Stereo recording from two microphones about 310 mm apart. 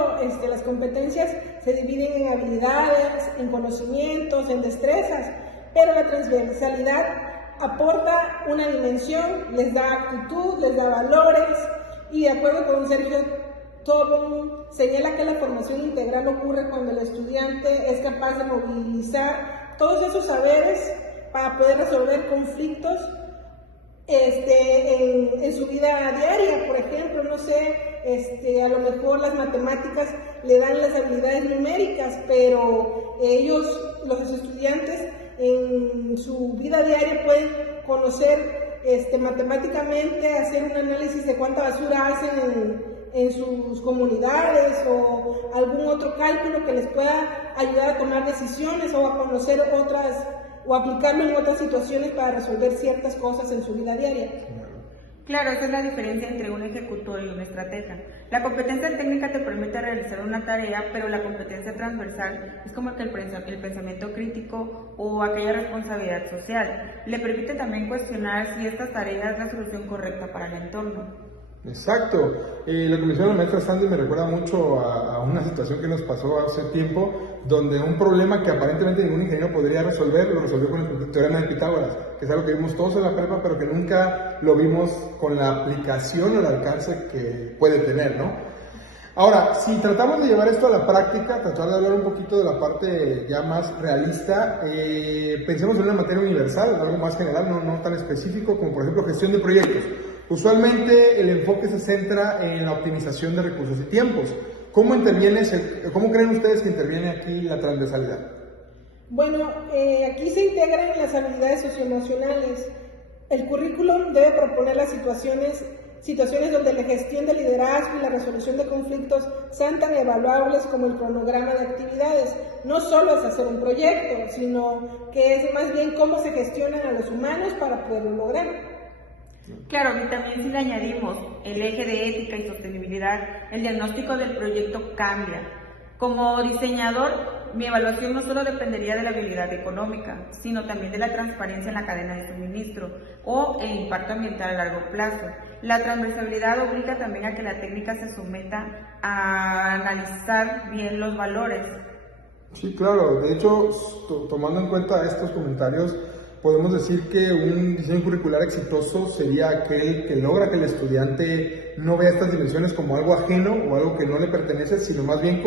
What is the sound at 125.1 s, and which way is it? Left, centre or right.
A man's voice, centre.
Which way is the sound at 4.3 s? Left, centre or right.
Centre.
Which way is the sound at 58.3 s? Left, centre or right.
Centre.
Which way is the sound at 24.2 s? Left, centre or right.
Left.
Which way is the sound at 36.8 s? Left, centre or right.
Centre.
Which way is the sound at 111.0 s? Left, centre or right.
Centre.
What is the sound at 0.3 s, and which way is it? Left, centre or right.
A woman's voice, centre.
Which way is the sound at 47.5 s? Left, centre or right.
Centre.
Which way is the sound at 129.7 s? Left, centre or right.
Centre.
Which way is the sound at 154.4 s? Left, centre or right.
Centre.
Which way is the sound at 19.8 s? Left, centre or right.
Centre.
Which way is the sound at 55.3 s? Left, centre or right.
Centre.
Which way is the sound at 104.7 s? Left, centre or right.
Centre.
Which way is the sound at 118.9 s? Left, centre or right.
Centre.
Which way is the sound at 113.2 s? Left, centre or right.
Centre.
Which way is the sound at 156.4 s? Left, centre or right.
Centre.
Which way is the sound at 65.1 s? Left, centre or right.
Centre.